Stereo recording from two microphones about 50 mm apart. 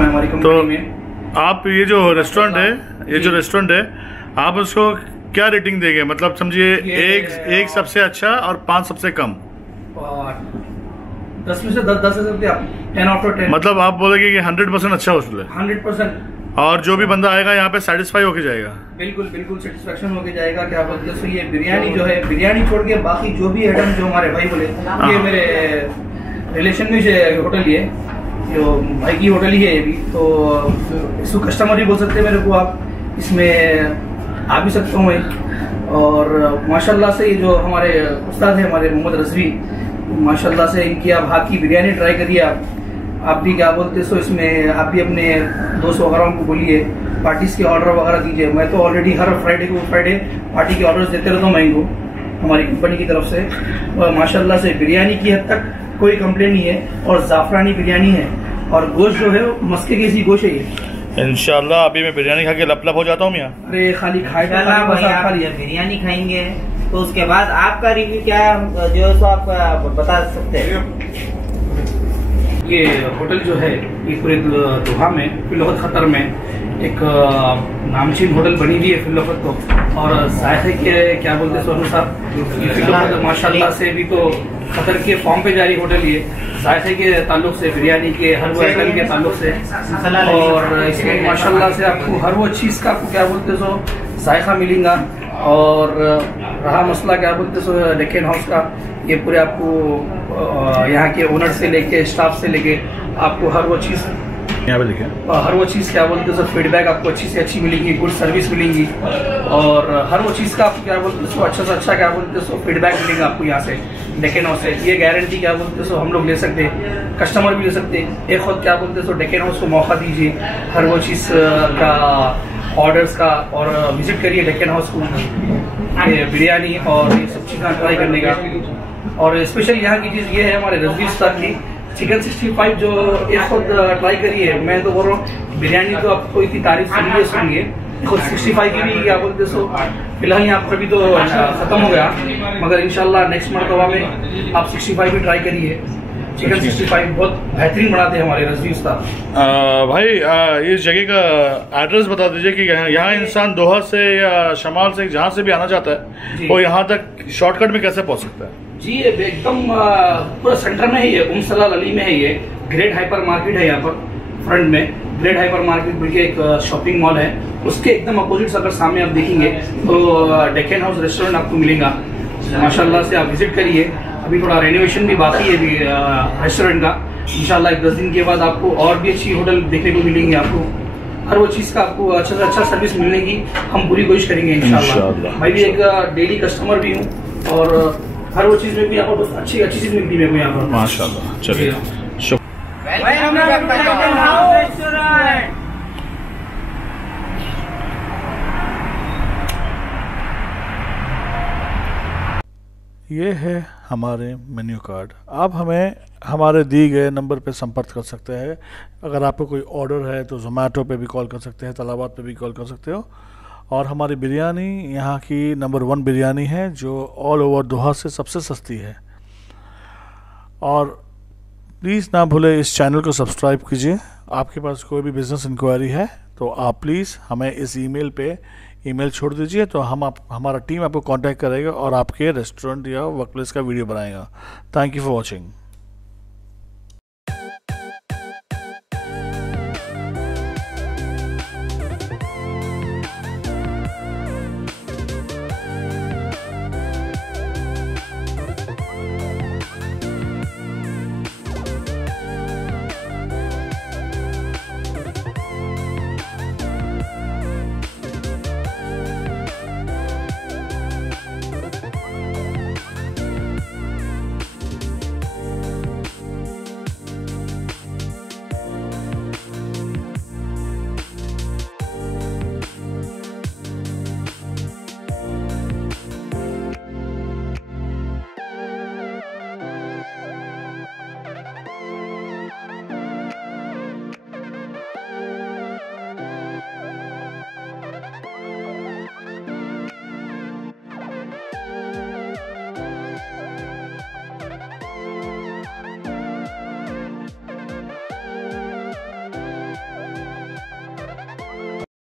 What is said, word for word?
हमारी कंपनी में। आप ये जो रेस्टोरेंट है ये जो रेस्टोरेंट है आप उसको क्या रेटिंग देंगे? मतलब समझिए एक एक सबसे अच्छा और पांच सबसे कम। दस में से दस दस सकते आप, टेन आउट ऑफ टेन। मतलब आप बोलेंगे कि हंड्रेड परसेंट अच्छा होटल है? Hundred percent. और जो भी बंदा आएगा यहाँ पे सेटिस्फाई होके जाएगा? बिल्कुल बिल्कुल सेटिस्फेक्शन होके जाएगा। क्या बोलते हैं, ये बिरयानी जो है, बिरयानी छोड़ के बाकी जो भी आइटम जो हमारे भाई बोले, ये मेरे रिलेशन में होटल ही है, जो भाई की होटल ही है ये भी, तो इसको कस्टमर ही बोल सकते हैं मेरे को। आप इसमें आ भी सकता हूँ मैं। और माशाल्लाह से ये जो हमारे उस्ताद है हमारे मोहम्मद रजवी, माशाल्लाह से इनकी आप हाथ की बिरयानी ट्राई करिए। आप आप भी क्या बोलते सो इसमें आप भी अपने दोस्त वगैरह को बोलिए, पार्टीज के ऑर्डर वगैरह दीजिए। मैं तो ऑलरेडी हर फ्राइडे को फ्राइडे पार्टी के ऑर्डर्स देते रहता हूँ मैं इनको हमारी कंपनी की तरफ से। और माशाल्लाह से बिरयानी की हद तक कोई कंप्लेन नहीं है, और जाफरानी बिरयानी है, और गोश्त जो है मस्के की ऐसी गोश्त है ये। इंशाल्लाह अभी मैं बिरयानी खा के लप लप हो जाता हूँ यहाँ। अरे खाली खाए बिरयानी खाएंगे तो उसके बाद आपका रिव्यू क्या जो है तो आप बता सकते हैं। ये होटल जो है ये पूरे दोहा में फिलवक्त खतर में एक नामचीन होटल बनी हुई है फिलवक्त को, और जायके के क्या बोलते हैं सोनू साहब, ये फिलवक्त माशाल्लाह से भी तो खतर के फॉर्म पे जारी होटल ये, जायके के ताल्लुक से, बिरयानी के हर वो आइटम के ताल्लुक से, और इसमें माशाल्लाह से आपको हर वो चीज़ का आपको क्या बोलते सो जायका मिलेगा। और रहा मसला क्या बोलते सो डेक्कन हाउस का, ये पूरे आपको यहाँ के ओनर से लेके स्टाफ से लेके आपको हर वो चीज़ यहाँ पे लिखे हर वो चीज़ क्या बोलते सो फीडबैक आपको अच्छी से अच्छी मिलेगी, गुड सर्विस मिलेगी, और हर वो चीज़ का आपको क्या बोलते सो अच्छा से अच्छा क्या बोलते सो फीडबैक मिलेगा आपको यहाँ से डेक्कन हाउस से। ये गारंटी क्या बोलते सो हम लोग ले सकते हैं, कस्टमर भी ले सकते हैं। एक खुद क्या बोलते सो डेक्कन हाउस को मौका दीजिए, हर वो चीज़ का ऑर्डर्स का, और विजिट करिए डेक्कन हाउस को, बिरयानी और ये सब चीज़ें ट्राई करने का। और स्पेशल यहाँ की चीज़ ये है हमारे रजवी उस्ताद की चिकन सिक्सटी फाइव जो एक खुद ट्राई करिए। मैं तो बोल रहा हूँ बिरयानी तो आपको इतनी तारीफ सुनिए सुनिए, खुद सिक्सटी फाइव की भी क्या बोलते सो फिलहाल यहाँ पर भी तो ख़त्म हो गया, मगर इंशाल्लाह नेक्स्ट मरतबा में आप सिक्सटी फाइव भी ट्राई करिए। चिकन सिक्सटी फाइव बहुत बेहतरीन बनाते हैं हमारे रजवी उस्ताद। भाई आ, इस जगह का एड्रेस बता दीजिए कि यहाँ इंसान दोहा से या शमाल से जहाँ से भी आना चाहता है वो यहाँ तक शॉर्टकट में कैसे पहुँच सकता है? जी ये एकदम पूरा सेंटर में ही है, उम सलाल अली में है। ये ग्रेट हाइपर मार्केट है, यहाँ पर फ्रंट में ग्रेट हाइपर मार्केट बोल के एक शॉपिंग मॉल है, उसके एकदम अपोजिट अगर सामने आप देखेंगे तो डेक्कन हाउस रेस्टोरेंट आपको मिलेगा। माशाल्लाह से आप विजिट करिए। अभी थोड़ा रेनोवेशन भी बाकी है भी रेस्टोरेंट का, इंशाल्लाह एक दस दिन के बाद आपको और भी अच्छी होटल देखने को मिलेंगी। आपको हर वो चीज़ का आपको अच्छा से अच्छा सर्विस मिलने की हम पूरी कोशिश करेंगे इंशाल्लाह। मैं भी एक डेली कस्टमर भी हूँ और हर वो चीज़ में भी आपको अच्छी अच्छी चीज़ मिलती है मेरे को यहाँ पर माशाल्लाह। चलिए ये है हमारे मेन्यू कार्ड। आप हमें हमारे दिए गए नंबर पे संपर्क कर सकते हैं। अगर आपको कोई ऑर्डर है तो ज़ोमैटो पे भी कॉल कर सकते हैं, तलाबात पे भी कॉल कर सकते हो। और हमारी बिरयानी यहाँ की नंबर वन बिरयानी है जो ऑल ओवर दोहा से सबसे सस्ती है। और प्लीज़ ना भूलें इस चैनल को सब्सक्राइब कीजिए। आपके पास कोई भी बिज़नेस इंक्वायरी है तो आप प्लीज़ हमें इस ईमेल पे ईमेल छोड़ दीजिए, तो हम आप हमारा टीम आपको कांटेक्ट करेगा और आपके रेस्टोरेंट या वर्कप्लेस का वीडियो बनाएगा। Thank you for watching.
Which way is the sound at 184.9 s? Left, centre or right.
Left.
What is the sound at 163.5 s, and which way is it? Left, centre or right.
A man's voice, left.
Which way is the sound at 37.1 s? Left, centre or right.
Centre.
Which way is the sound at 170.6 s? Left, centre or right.
Centre.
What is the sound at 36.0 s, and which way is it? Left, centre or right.
A man's voice, left.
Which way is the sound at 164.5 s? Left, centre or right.
Centre.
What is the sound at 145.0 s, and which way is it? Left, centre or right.
A man's voice, centre.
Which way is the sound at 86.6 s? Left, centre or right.
Centre.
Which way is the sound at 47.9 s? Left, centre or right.
Left.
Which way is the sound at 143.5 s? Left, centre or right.
Centre.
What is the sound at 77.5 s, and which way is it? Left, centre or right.
A man's voice, centre.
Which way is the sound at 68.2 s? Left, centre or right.
Left.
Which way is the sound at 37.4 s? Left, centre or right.
Centre.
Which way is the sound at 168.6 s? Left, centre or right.
Centre.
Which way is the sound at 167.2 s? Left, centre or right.
Left.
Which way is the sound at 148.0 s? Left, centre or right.
Centre.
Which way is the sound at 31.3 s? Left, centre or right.
Centre.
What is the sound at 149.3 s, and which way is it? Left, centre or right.
A man's voice, left.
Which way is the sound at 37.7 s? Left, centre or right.
Centre.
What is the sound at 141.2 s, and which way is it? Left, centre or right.
A man's voice, left.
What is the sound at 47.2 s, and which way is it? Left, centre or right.
A man's voice, centre.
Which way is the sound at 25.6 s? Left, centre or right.
Centre.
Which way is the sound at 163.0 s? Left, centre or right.
Centre.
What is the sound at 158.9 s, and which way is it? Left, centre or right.
A man's voice, left.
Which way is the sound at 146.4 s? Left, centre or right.
Left.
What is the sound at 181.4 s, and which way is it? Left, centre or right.
Speech, left.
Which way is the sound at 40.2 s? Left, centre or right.
Centre.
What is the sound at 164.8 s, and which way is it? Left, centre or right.
A man's voice, left.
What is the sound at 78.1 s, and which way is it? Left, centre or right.
A man's voice, left.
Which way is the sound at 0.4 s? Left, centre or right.
Centre.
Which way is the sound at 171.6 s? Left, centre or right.
Left.